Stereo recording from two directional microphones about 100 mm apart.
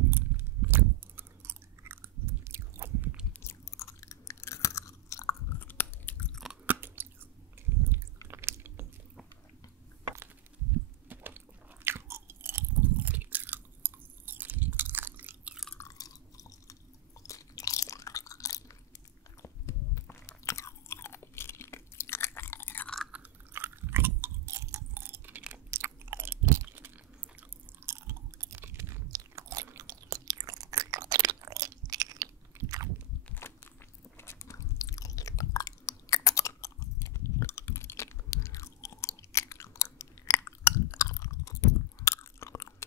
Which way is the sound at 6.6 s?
20° right (ahead or behind).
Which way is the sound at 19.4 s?
30° left (ahead or behind).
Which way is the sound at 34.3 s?
30° left (ahead or behind).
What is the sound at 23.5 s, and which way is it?
Chewing, 20° right (ahead or behind).